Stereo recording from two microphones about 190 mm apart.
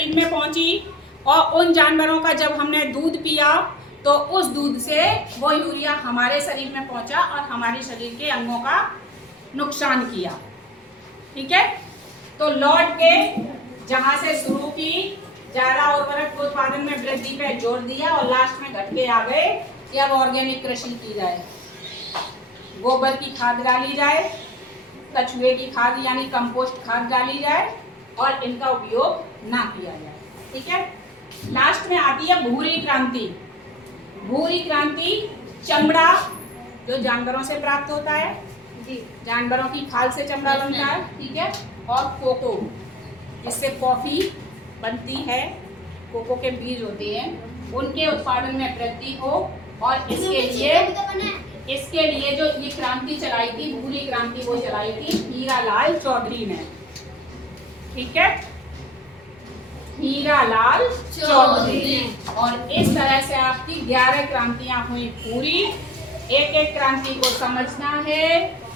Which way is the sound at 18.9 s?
15° left (ahead or behind).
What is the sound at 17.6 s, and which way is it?
A woman's voice, 15° left (ahead or behind).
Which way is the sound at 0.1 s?
25° left (ahead or behind).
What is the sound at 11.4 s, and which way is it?
A woman's voice, 5° left (ahead or behind).